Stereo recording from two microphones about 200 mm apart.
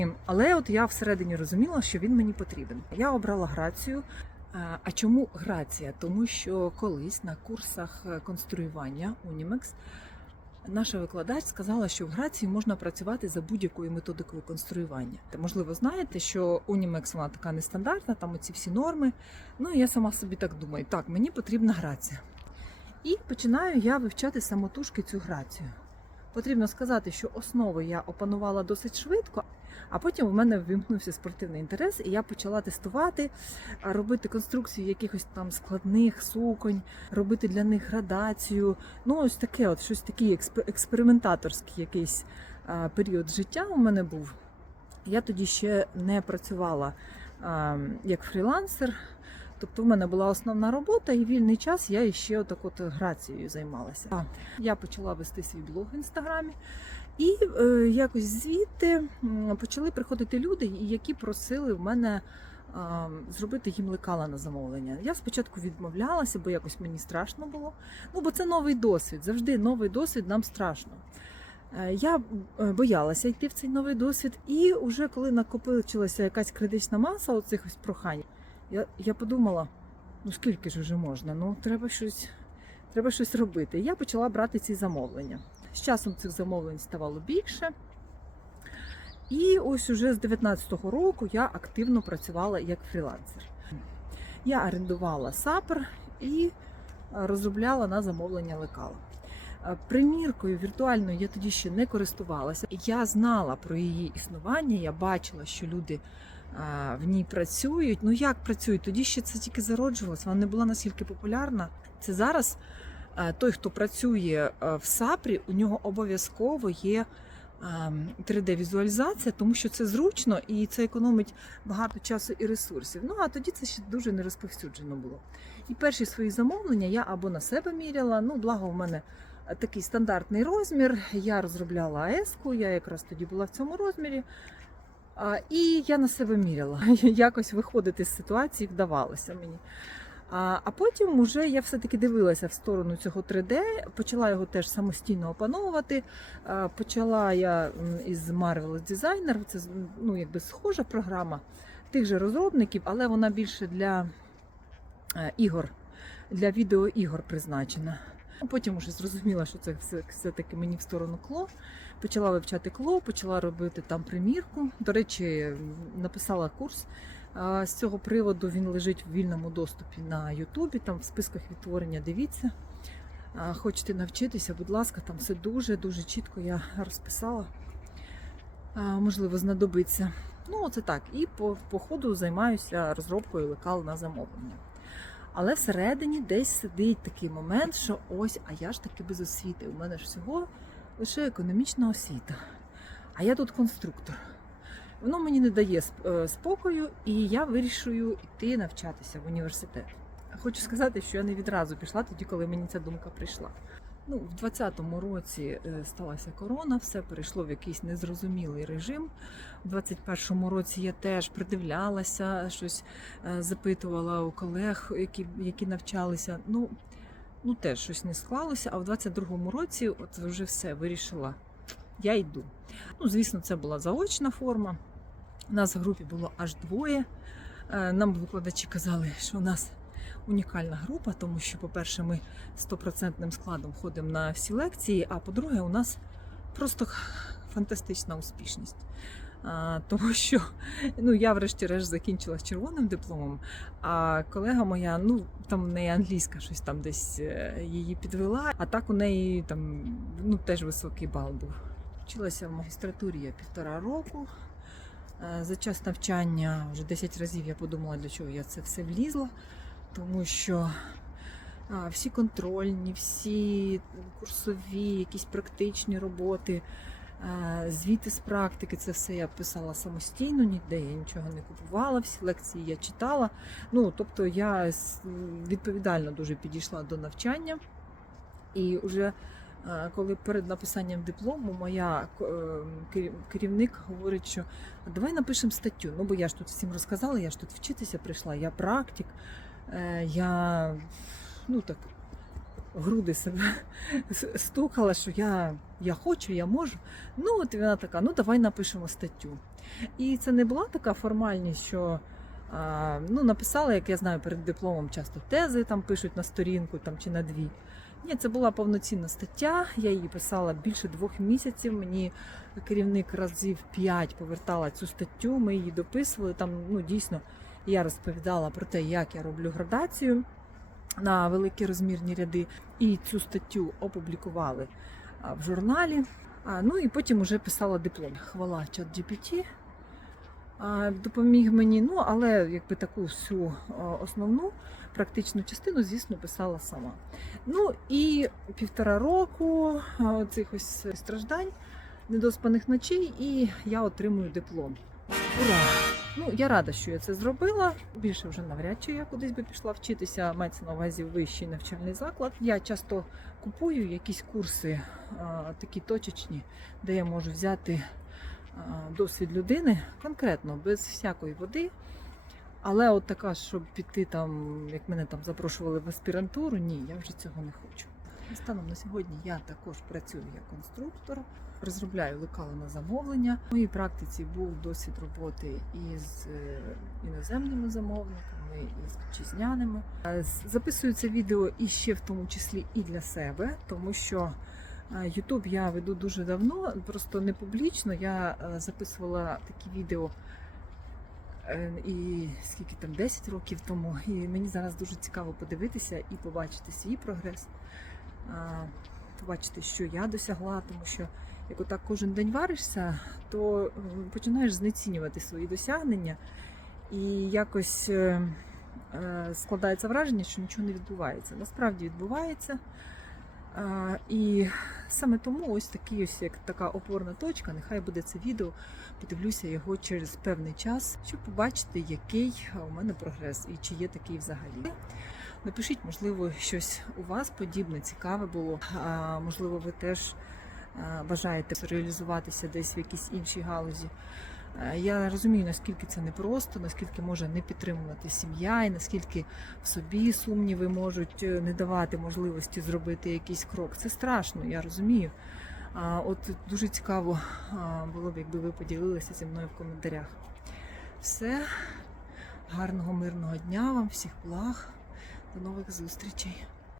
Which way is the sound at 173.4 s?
5° right (ahead or behind).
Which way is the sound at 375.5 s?
15° left (ahead or behind).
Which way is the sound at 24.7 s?
20° right (ahead or behind).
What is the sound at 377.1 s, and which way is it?
Speech, 15° right (ahead or behind).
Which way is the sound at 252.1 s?
Centre (ahead or behind).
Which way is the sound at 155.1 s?
10° right (ahead or behind).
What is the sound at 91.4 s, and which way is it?
Speech, 10° right (ahead or behind).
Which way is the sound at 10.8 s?
5° right (ahead or behind).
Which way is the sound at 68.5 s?
5° right (ahead or behind).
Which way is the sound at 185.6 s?
10° right (ahead or behind).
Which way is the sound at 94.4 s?
10° right (ahead or behind).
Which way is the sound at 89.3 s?
10° right (ahead or behind).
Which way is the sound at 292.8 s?
10° right (ahead or behind).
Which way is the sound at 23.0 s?
20° right (ahead or behind).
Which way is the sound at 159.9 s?
10° right (ahead or behind).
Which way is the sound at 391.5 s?
10° right (ahead or behind).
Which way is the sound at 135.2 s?
5° right (ahead or behind).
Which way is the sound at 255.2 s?
Centre (ahead or behind).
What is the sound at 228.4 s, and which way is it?
Speech, centre (ahead or behind).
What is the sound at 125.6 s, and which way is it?
Speech, centre (ahead or behind).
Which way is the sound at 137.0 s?
5° right (ahead or behind).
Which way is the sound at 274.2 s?
5° right (ahead or behind).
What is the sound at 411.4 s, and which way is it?
Speech, 10° right (ahead or behind).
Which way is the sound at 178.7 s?
5° right (ahead or behind).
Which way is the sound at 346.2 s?
5° right (ahead or behind).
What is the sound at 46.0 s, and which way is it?
A woman's voice, 15° right (ahead or behind).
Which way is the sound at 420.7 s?
15° right (ahead or behind).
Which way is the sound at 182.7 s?
10° right (ahead or behind).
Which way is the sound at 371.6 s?
15° right (ahead or behind).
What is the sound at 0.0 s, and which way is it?
Speech, 5° right (ahead or behind).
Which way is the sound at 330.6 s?
10° right (ahead or behind).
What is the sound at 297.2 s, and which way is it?
Speech, 5° right (ahead or behind).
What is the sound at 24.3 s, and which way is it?
Speech, centre (ahead or behind).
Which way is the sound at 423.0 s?
Centre (ahead or behind).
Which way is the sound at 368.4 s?
15° right (ahead or behind).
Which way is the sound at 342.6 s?
Centre (ahead or behind).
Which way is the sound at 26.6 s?
5° right (ahead or behind).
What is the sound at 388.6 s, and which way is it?
Speech, centre (ahead or behind).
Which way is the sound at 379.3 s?
15° right (ahead or behind).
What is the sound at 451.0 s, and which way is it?
Speech, centre (ahead or behind).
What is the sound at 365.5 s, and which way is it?
Speech, 10° right (ahead or behind).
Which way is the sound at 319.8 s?
10° right (ahead or behind).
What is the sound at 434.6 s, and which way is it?
Speech, 5° right (ahead or behind).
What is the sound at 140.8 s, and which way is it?
Speech, 10° right (ahead or behind).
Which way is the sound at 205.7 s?
10° left (ahead or behind).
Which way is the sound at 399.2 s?
10° right (ahead or behind).